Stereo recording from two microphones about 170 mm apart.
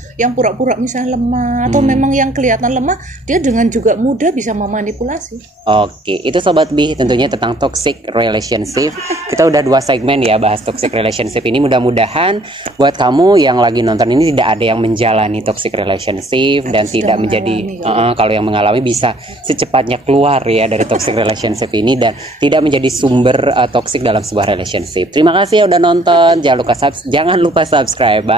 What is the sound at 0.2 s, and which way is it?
A woman's voice, 50° right (ahead or behind).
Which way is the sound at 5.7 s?
30° right (ahead or behind).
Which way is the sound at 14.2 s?
30° right (ahead or behind).